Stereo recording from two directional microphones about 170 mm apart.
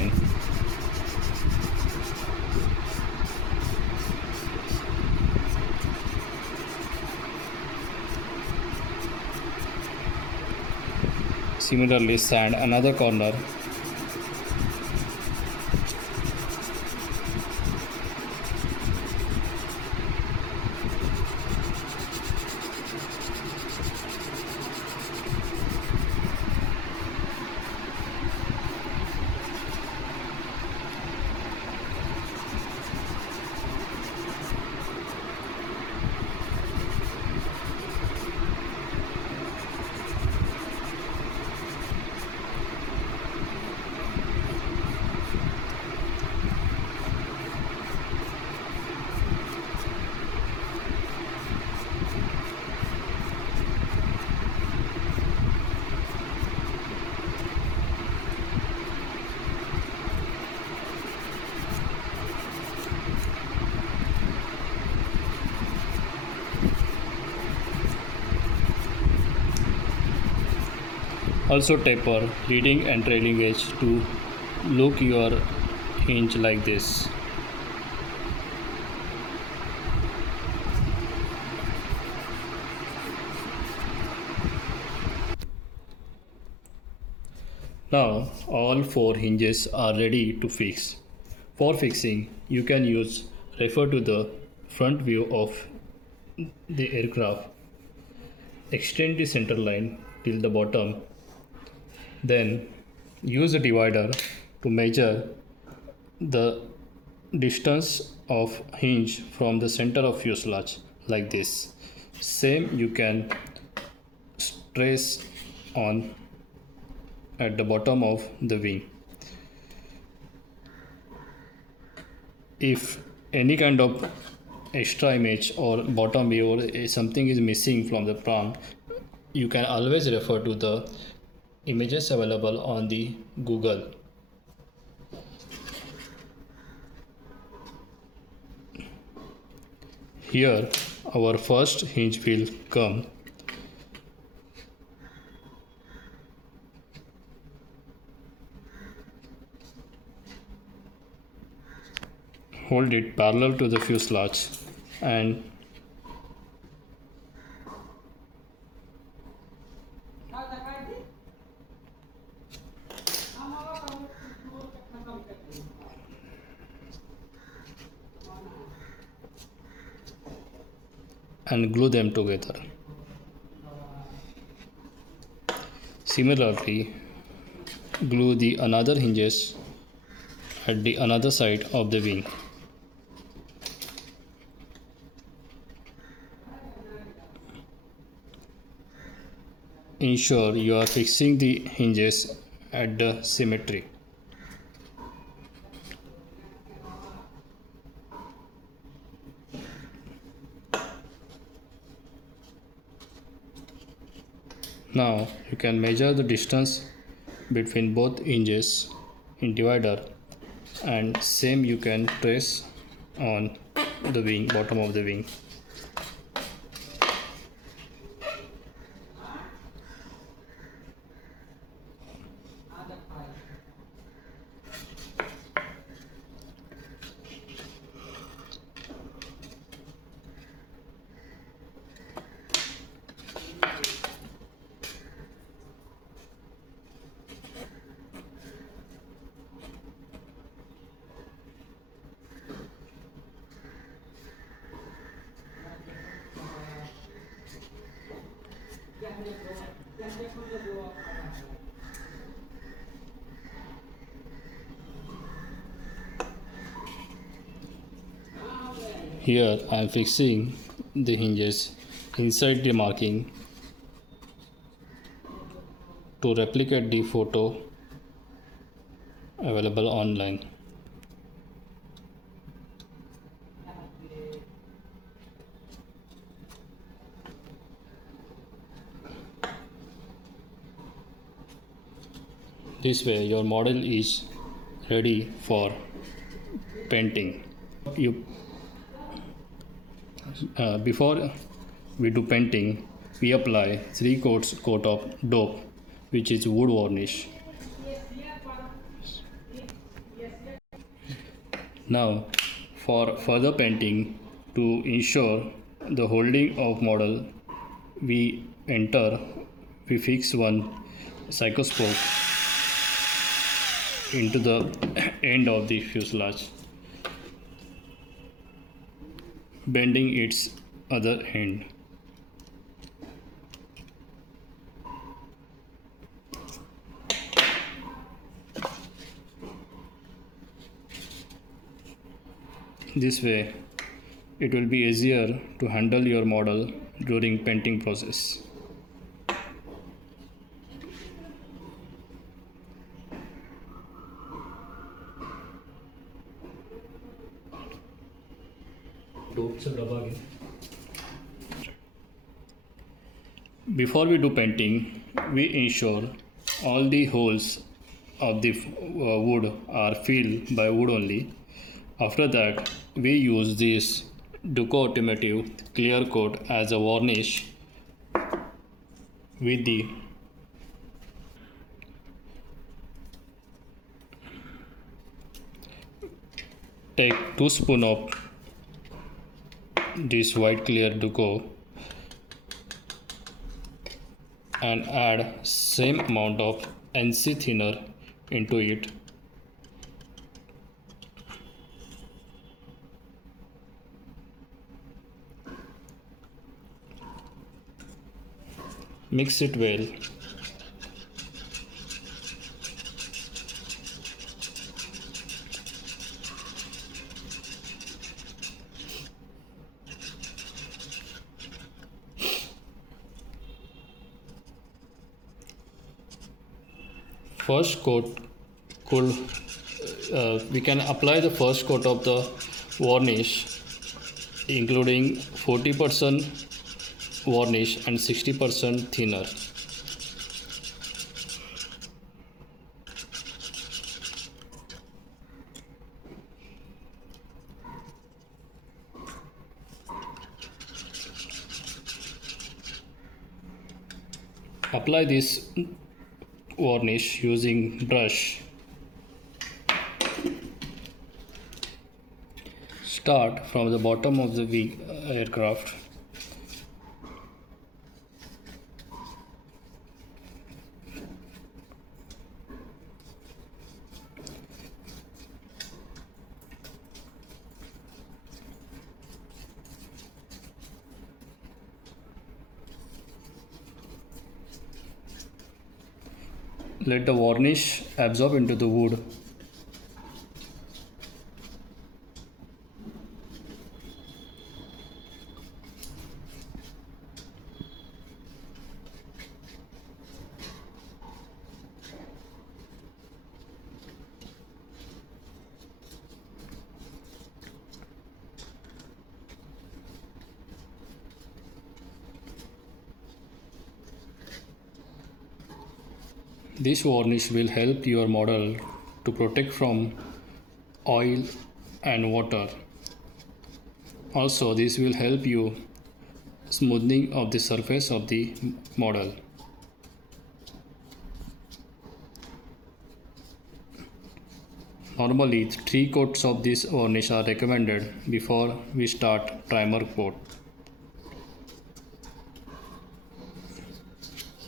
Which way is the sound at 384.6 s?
40° left (ahead or behind).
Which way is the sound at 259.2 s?
45° left (ahead or behind).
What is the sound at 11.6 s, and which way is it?
Speech, 45° left (ahead or behind).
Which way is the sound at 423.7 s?
15° left (ahead or behind).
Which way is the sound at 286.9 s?
45° left (ahead or behind).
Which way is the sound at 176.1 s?
55° left (ahead or behind).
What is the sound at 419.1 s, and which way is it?
Speech, 20° left (ahead or behind).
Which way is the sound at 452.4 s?
50° left (ahead or behind).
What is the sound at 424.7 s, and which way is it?
Speech, 35° left (ahead or behind).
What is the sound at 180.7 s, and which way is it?
Speech, 45° left (ahead or behind).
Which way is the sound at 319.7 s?
55° left (ahead or behind).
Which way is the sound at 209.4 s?
50° left (ahead or behind).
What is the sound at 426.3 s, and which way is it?
Scratch, 20° left (ahead or behind).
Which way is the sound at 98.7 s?
55° left (ahead or behind).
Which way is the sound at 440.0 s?
20° left (ahead or behind).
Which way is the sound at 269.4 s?
40° left (ahead or behind).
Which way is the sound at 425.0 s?
20° left (ahead or behind).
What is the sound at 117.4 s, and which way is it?
Speech, 55° left (ahead or behind).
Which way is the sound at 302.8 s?
70° left (ahead or behind).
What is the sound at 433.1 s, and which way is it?
Filing, 20° left (ahead or behind).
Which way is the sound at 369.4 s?
55° left (ahead or behind).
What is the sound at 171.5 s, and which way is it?
Speech, 55° left (ahead or behind).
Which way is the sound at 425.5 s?
30° left (ahead or behind).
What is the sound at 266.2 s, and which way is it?
Speech, 45° left (ahead or behind).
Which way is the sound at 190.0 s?
50° left (ahead or behind).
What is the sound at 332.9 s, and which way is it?
A man's voice, 65° left (ahead or behind).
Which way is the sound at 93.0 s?
45° left (ahead or behind).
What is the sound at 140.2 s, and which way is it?
Speech, 55° left (ahead or behind).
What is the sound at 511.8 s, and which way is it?
Speech, 65° left (ahead or behind).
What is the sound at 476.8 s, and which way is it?
Speech, 65° left (ahead or behind).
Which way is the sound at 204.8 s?
60° left (ahead or behind).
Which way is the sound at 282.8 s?
35° left (ahead or behind).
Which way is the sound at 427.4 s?
30° left (ahead or behind).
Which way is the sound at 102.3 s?
65° left (ahead or behind).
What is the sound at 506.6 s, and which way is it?
Speech, 65° left (ahead or behind).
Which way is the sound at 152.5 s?
50° left (ahead or behind).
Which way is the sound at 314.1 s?
60° left (ahead or behind).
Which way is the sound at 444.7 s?
65° left (ahead or behind).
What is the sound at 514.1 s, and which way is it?
Speech, 65° left (ahead or behind).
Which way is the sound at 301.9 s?
60° left (ahead or behind).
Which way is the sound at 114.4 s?
60° left (ahead or behind).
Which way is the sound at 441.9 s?
20° left (ahead or behind).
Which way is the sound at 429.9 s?
25° left (ahead or behind).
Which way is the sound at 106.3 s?
55° left (ahead or behind).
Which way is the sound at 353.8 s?
55° left (ahead or behind).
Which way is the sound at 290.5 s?
55° left (ahead or behind).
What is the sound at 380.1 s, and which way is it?
Speech, 50° left (ahead or behind).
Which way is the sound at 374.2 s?
35° left (ahead or behind).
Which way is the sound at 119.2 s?
60° left (ahead or behind).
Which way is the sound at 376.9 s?
50° left (ahead or behind).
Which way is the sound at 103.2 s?
75° left (ahead or behind).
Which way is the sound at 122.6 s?
50° left (ahead or behind).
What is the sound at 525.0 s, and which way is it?
Speech, 65° left (ahead or behind).